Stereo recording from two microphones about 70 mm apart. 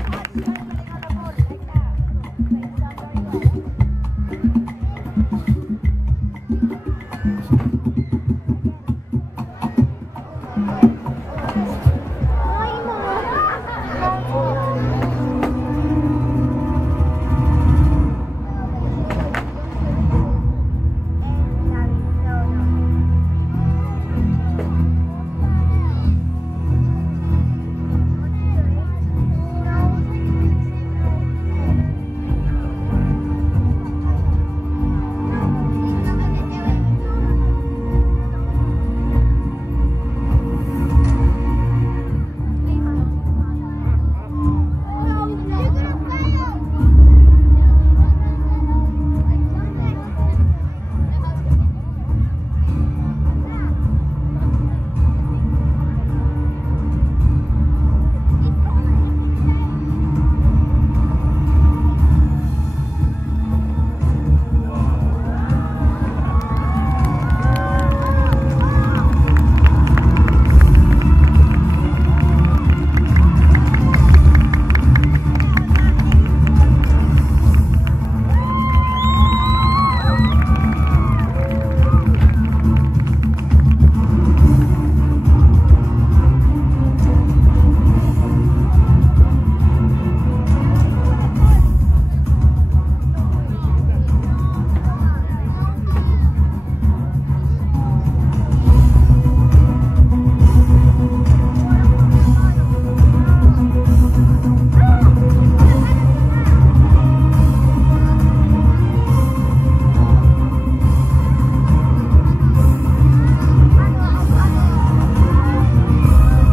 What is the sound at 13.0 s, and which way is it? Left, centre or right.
Chatter, left.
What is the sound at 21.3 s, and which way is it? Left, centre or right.
Music, right.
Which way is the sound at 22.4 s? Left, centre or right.
Right.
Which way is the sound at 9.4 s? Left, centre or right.
Left.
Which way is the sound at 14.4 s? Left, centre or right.
Left.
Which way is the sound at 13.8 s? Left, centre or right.
Centre.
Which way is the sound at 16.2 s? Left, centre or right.
Right.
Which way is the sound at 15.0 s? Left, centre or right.
Centre.